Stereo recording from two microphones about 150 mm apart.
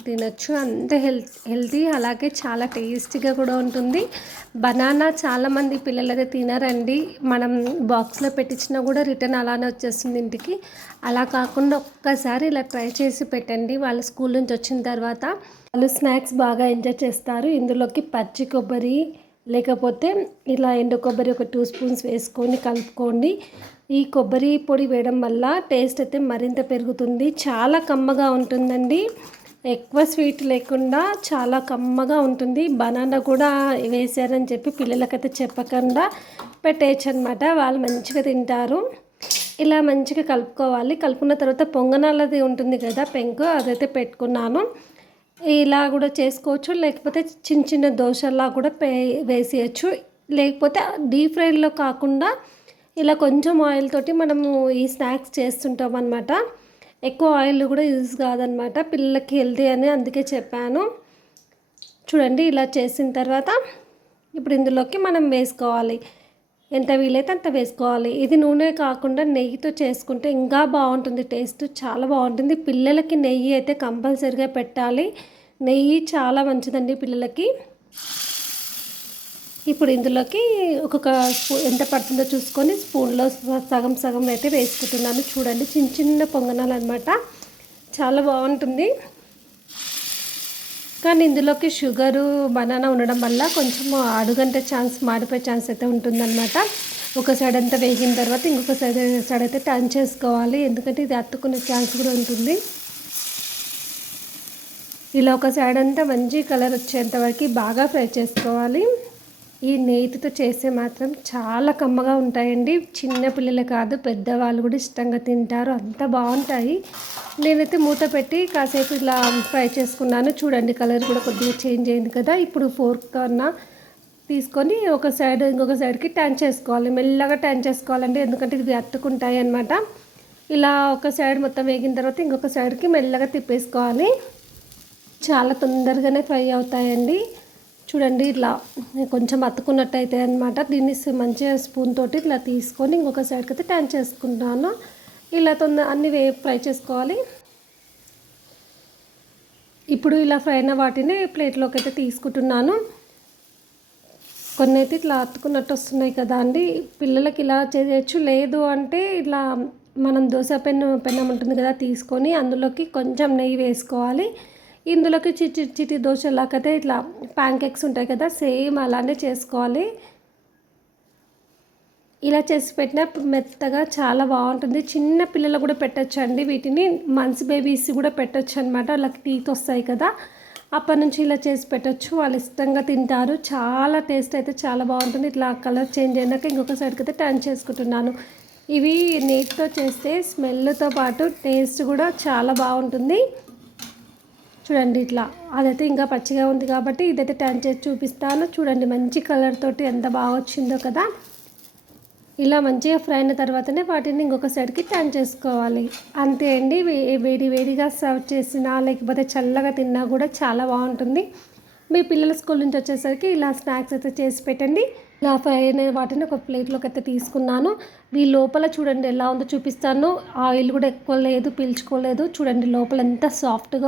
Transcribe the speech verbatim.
తినొచ్చు. అంతే health healthy అలాగే చాలా టేస్టీగా కూడా ఉంటుంది. బనానా చాలామంది పిల్లలు అయితే తినరండి. మనం బాక్స్లో పెట్టించినా కూడా రిటర్న్ అలానే వచ్చేస్తుంది ఇంటికి. అలా కాకుండా ఒక్కసారి ఇలా ట్రై చేసి పెట్టండి. వాళ్ళు స్కూల్ నుంచి వచ్చిన తర్వాత వాళ్ళు స్నాక్స్ బాగా ఎంజాయ్ చేస్తారు. ఇందులోకి పచ్చి కొబ్బరి లేకపోతే ఇలా ఎండు కొబ్బరి ఒక టూ స్పూన్స్ వేసుకొని కలుపుకోండి. ఈ కొబ్బరి పొడి వేయడం వల్ల టేస్ట్ అయితే మరింత పెరుగుతుంది. చాలా కమ్మగా ఉంటుందండి. ఎక్కువ స్వీట్ లేకుండా చాలా కమ్మగా ఉంటుంది. బనానా కూడా వేసారని చెప్పి పిల్లలకైతే చెప్పకుండా పెట్టేయచ్చు అనమాట. వాళ్ళు మంచిగా తింటారు. ఇలా మంచిగా కలుపుకోవాలి. కలుపుకున్న తర్వాత పొంగనాలది ఉంటుంది కదా పెంకు, అదైతే పెట్టుకున్నాను. ఇలా కూడా చేసుకోవచ్చు, లేకపోతే చిన్న చిన్న దోశలా కూడా పే వేసేయచ్చు. లేకపోతే డీప్ ఫ్రైలో కాకుండా ఇలా కొంచెం ఆయిల్ తోటి మనము ఈ స్నాక్స్ చేస్తుంటాం అన్నమాట. ఎక్కువ ఆయిల్ కూడా యూజ్ కాదనమాట. పిల్లలకి హెల్తీ అని అందుకే చెప్పాను. చూడండి ఇలా చేసిన తర్వాత ఇప్పుడు ఇందులోకి మనం వేసుకోవాలి. ఎంత వీలైతే అంత వేసుకోవాలి. ఇది నూనె కాకుండా నెయ్యితో చేసుకుంటే ఇంకా బాగుంటుంది. టేస్ట్ చాలా బాగుంటుంది. పిల్లలకి నెయ్యి అయితే కంపల్సరీగా పెట్టాలి. నెయ్యి చాలా మంచిదండి పిల్లలకి. ఇప్పుడు ఇందులోకి ఒక్కొక్క స్పూ ఎంత పడుతుందో చూసుకొని స్పూన్లో సగం సగం అయితే వేసుకుంటున్నాను. చూడండి చిన్న చిన్న పొంగనాలు అనమాట. చాలా బాగుంటుంది. కానీ ఇందులోకి షుగరు బనానా ఉండడం వల్ల కొంచెం అడుగంటే ఛాన్స్, మాడిపోయే ఛాన్స్ అయితే ఉంటుందన్నమాట. ఒక సైడ్ అంతా వేగిన తర్వాత ఇంకొక సైడ్ సైడ్ అయితే టర్న్ చేసుకోవాలి. ఎందుకంటే ఇది అతుక్కునే ఛాన్స్ కూడా ఉంటుంది. ఇలా ఒక సైడ్ అంతా మంచి కలర్ వచ్చేంత వరకు బాగా ఫ్రై చేసుకోవాలి. ఈ నెయ్యితో చేస్తే మాత్రం చాలా కమ్మగా ఉంటాయండి. చిన్న పిల్లలు కాదు పెద్దవాళ్ళు కూడా ఇష్టంగా తింటారు. అంత బాగుంటాయి. నేనైతే మూత పెట్టి కాసేపు ఇలా ఫ్రై చేసుకున్నాను. చూడండి కలర్ కూడా కొద్దిగా చేంజ్ అయింది కదా. ఇప్పుడు ఫోర్క్ కన్నా తీసుకొని ఒక సైడ్ ఇంకొక సైడ్కి టర్న్ చేసుకోవాలి. మెల్లగా టర్న్ చేసుకోవాలండి, ఎందుకంటే ఇవి అతుక్కుంటాయి అన్నమాట. ఇలా ఒక సైడ్ మొత్తం వేగిన తర్వాత ఇంకొక సైడ్కి మెల్లగా తిప్పేసుకోవాలి. చాలా తొందరగానే ఫ్రై అవుతాయండి. చూడండి ఇట్లా కొంచెం అతుకున్నట్టు అయితే అనమాట. దీన్ని మంచిగా స్పూన్ తోటి ఇట్లా తీసుకొని ఇంకొక సైడ్కి అయితే టర్న్ చేసుకుంటాను. ఇలా తొందర అన్ని వే ఫ్రై చేసుకోవాలి. ఇప్పుడు ఇలా ఫ్రై అయిన వాటిని ప్లేట్లోకి అయితే తీసుకుంటున్నాను. కొన్ని అయితే ఇట్లా అతుకున్నట్టు వస్తున్నాయి కదా అండి. పిల్లలకి ఇలా చేయొచ్చు. లేదు అంటే ఇట్లా మనం దోశ పెన్ను పెన్నం ఉంటుంది కదా, తీసుకొని అందులోకి కొంచెం నెయ్యి వేసుకోవాలి. ఇందులోకి చిట్టి చిట్టి దోశలాకైతే ఇట్లా ప్యాన్ కేక్స్ ఉంటాయి కదా, సేమ్ అలానే చేసుకోవాలి. ఇలా చేసి పెట్టిన మెత్తగా చాలా బాగుంటుంది. చిన్న పిల్లలు కూడా పెట్టచ్చు అండి. వీటిని మంత్స్ బేబీస్ కూడా పెట్టచ్చు అనమాట. వాళ్ళకి టీత్ వస్తాయి కదా, అప్పటి నుంచి ఇలా చేసి పెట్టచ్చు. వాళ్ళు ఇష్టంగా తింటారు. చాలా టేస్ట్ అయితే చాలా బాగుంటుంది. ఇట్లా కలర్ చేంజ్ అయినాక ఇంకొక సైడ్కి అయితే టర్న్ చేసుకుంటున్నాను. ఇవి నెయ్యితో చేస్తే స్మెల్తో పాటు టేస్ట్ కూడా చాలా బాగుంటుంది. చూడండి ఇట్లా అదైతే ఇంకా పచ్చిగా ఉంది కాబట్టి ఇదైతే టర్న్ చేసి చూపిస్తాను. చూడండి మంచి కలర్ తోటి ఎంత బాగా వచ్చిందో కదా. ఇలా మంచిగా ఫ్రై అయిన తర్వాతనే వాటిని ఇంకొక సైడ్కి టర్న్ చేసుకోవాలి. అంతే అండి. వేడి వేడిగా సర్వ్ చేసినా లేకపోతే చల్లగా తిన్నా కూడా చాలా బాగుంటుంది. మీ పిల్లల స్కూల్ నుంచి వచ్చేసరికి ఇలా స్నాక్స్ అయితే చేసి పెట్టండి. ఇలా ఫ్రై అయిన వాటిని ఒక ప్లేట్లోకి అయితే తీసుకున్నాను. ఈ లోపల చూడండి ఎలా ఉందో చూపిస్తాను. ఆయిల్ కూడా ఎక్కువ లేదు, పీల్చుకోలేదు. చూడండి లోపల ఎంత సాఫ్ట్గా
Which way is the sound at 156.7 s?
20° right (ahead or behind).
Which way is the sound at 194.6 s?
20° right (ahead or behind).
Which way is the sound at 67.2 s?
5° right (ahead or behind).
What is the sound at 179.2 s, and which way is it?
A woman's voice, 15° right (ahead or behind).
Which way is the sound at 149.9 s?
20° right (ahead or behind).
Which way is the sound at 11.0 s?
10° right (ahead or behind).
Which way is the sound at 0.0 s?
10° right (ahead or behind).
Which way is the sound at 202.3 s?
25° right (ahead or behind).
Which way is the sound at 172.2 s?
15° right (ahead or behind).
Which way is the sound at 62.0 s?
5° right (ahead or behind).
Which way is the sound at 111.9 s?
10° right (ahead or behind).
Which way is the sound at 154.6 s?
20° right (ahead or behind).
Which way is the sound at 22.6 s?
5° right (ahead or behind).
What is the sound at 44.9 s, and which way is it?
A woman's voice, 5° right (ahead or behind).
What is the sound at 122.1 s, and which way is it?
A woman's voice, 25° right (ahead or behind).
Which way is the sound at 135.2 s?
20° right (ahead or behind).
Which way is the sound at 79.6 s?
5° right (ahead or behind).